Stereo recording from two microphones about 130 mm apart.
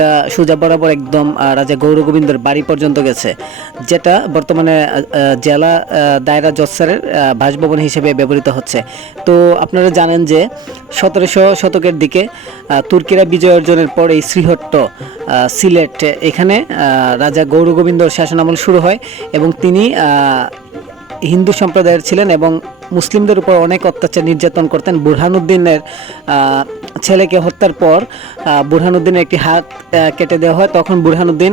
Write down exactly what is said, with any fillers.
সোজা বরাবর একদম রাজা গৌরগোবিন্দের বাড়ি পর্যন্ত গেছে, যেটা বর্তমানে জেলা দায়রা জজ স্যারের বাসভবন হিসেবে ব্যবহৃত হচ্ছে। তো আপনারা জানেন যে সতেরোশো শতকের দিকে তুর্কিরা বিজয় অর্জনের পর এই শ্রীহট্ট সিলেট এখানে রাজা গৌরগোবিন্দর শাসনামল শুরু হয় এবং তিনি হিন্দু সম্প্রদায়ের ছিলেন এবং মুসলিমদের উপর অনেক অত্যাচার নির্যাতন করতেন। বুরহানুদ্দিনের ছেলেকে হত্যার পর বুরহানুদ্দিনের একটি হাত কেটে দেওয়া হয়, তখন বুরহানুদ্দিন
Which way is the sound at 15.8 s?
60° right (ahead or behind).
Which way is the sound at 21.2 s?
55° right (ahead or behind).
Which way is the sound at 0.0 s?
70° right (ahead or behind).